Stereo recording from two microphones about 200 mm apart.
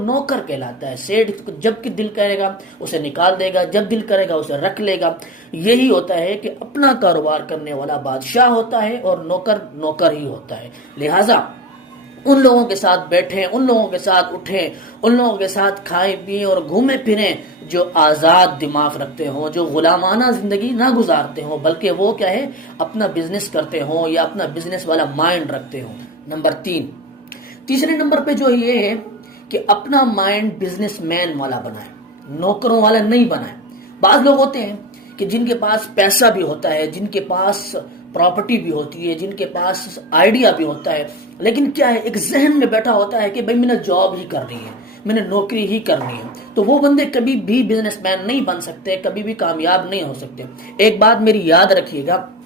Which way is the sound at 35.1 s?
50° left (ahead or behind).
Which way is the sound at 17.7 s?
45° left (ahead or behind).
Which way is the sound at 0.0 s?
45° left (ahead or behind).